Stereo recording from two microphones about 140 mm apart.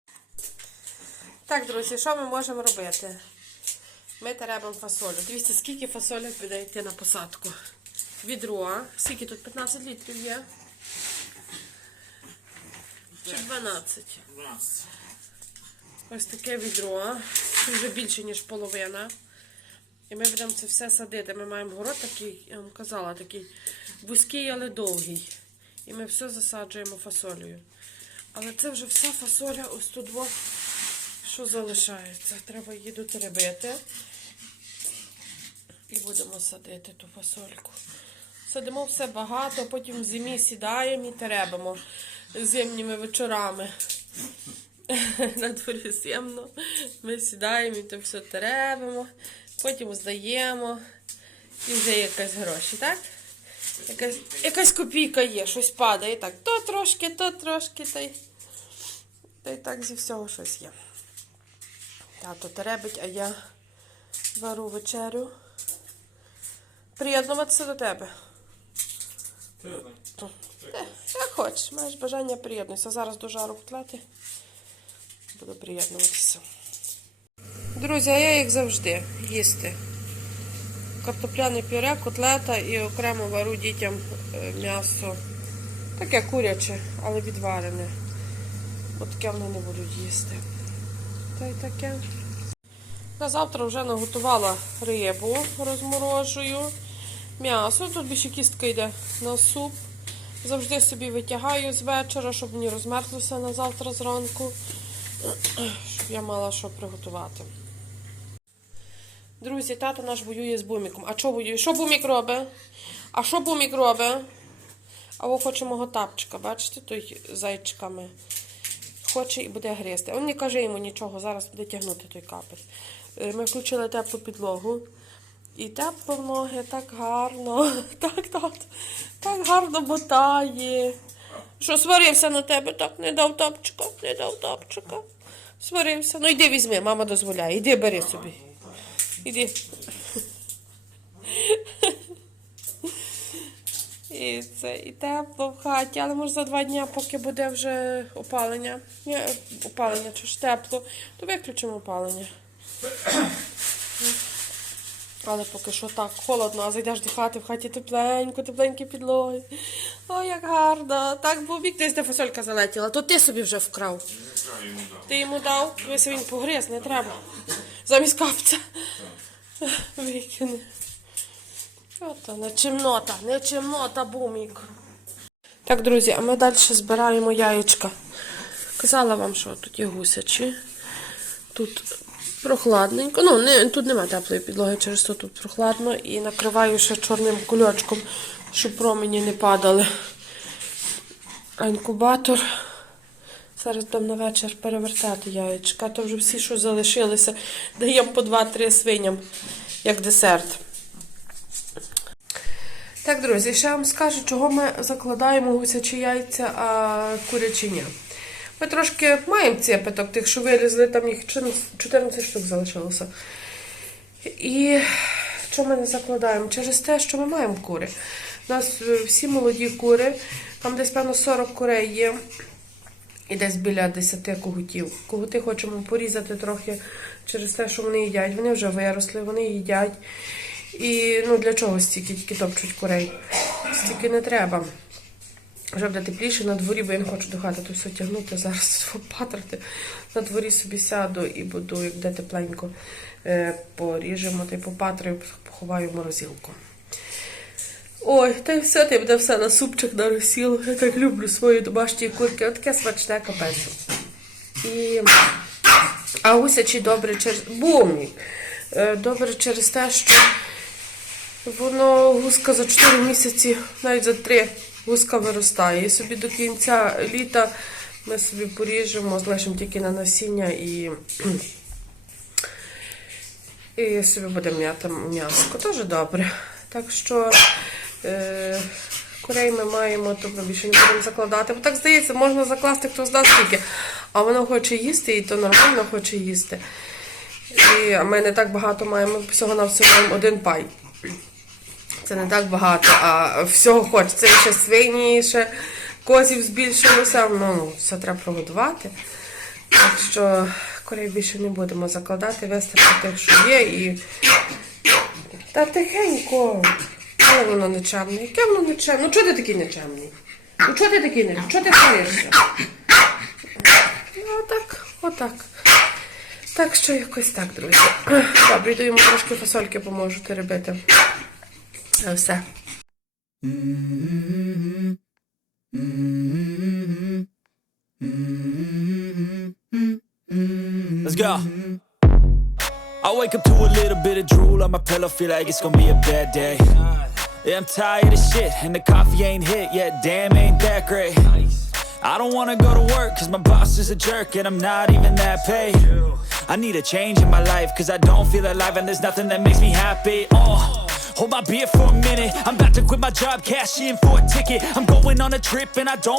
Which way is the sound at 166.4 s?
5° left (ahead or behind).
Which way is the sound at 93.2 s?
5° left (ahead or behind).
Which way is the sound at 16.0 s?
5° left (ahead or behind).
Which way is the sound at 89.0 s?
Centre (ahead or behind).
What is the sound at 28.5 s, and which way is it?
Speech, 15° left (ahead or behind).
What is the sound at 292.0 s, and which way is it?
Speech, centre (ahead or behind).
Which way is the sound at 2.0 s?
10° left (ahead or behind).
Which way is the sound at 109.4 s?
Centre (ahead or behind).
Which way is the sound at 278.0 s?
5° right (ahead or behind).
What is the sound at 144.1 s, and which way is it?
Speech, 5° left (ahead or behind).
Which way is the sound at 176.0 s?
10° left (ahead or behind).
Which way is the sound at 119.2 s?
10° left (ahead or behind).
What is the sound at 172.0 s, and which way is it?
Speech, centre (ahead or behind).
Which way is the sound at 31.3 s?
10° left (ahead or behind).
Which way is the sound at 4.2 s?
10° left (ahead or behind).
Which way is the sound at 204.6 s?
15° left (ahead or behind).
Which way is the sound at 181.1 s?
20° left (ahead or behind).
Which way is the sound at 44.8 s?
5° left (ahead or behind).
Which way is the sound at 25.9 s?
5° left (ahead or behind).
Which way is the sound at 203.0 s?
Centre (ahead or behind).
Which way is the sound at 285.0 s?
Centre (ahead or behind).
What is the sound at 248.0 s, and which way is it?
A woman's voice, 10° right (ahead or behind).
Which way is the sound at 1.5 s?
15° right (ahead or behind).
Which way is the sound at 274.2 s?
Centre (ahead or behind).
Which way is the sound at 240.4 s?
10° right (ahead or behind).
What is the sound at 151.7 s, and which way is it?
Speech, 5° right (ahead or behind).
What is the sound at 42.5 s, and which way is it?
Speech, 20° left (ahead or behind).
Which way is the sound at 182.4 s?
25° left (ahead or behind).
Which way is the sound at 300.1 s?
Centre (ahead or behind).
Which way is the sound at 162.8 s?
30° left (ahead or behind).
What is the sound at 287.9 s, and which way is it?
Speech, 5° right (ahead or behind).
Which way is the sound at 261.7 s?
Centre (ahead or behind).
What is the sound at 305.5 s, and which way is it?
Speech, 15° right (ahead or behind).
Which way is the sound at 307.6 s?
Centre (ahead or behind).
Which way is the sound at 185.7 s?
5° left (ahead or behind).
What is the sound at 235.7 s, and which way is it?
Speech, 5° right (ahead or behind).